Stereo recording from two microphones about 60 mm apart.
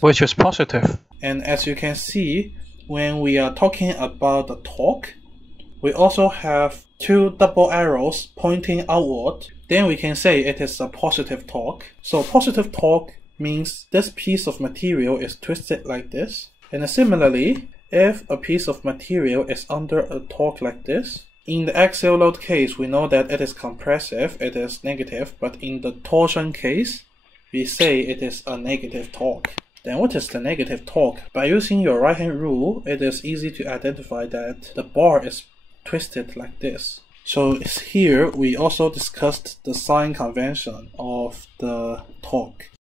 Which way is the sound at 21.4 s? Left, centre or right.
Right.